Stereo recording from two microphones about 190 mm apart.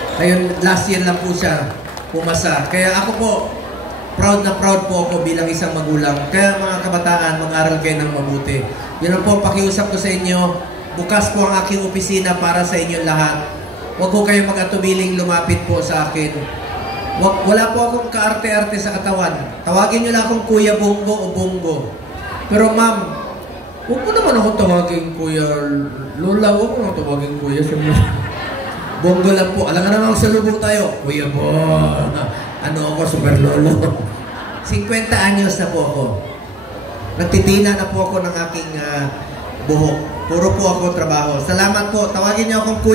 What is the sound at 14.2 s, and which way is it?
A man's voice, 65° right (ahead or behind).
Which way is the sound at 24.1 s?
60° right (ahead or behind).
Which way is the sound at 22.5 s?
60° right (ahead or behind).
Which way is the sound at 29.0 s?
60° right (ahead or behind).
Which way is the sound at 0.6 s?
65° right (ahead or behind).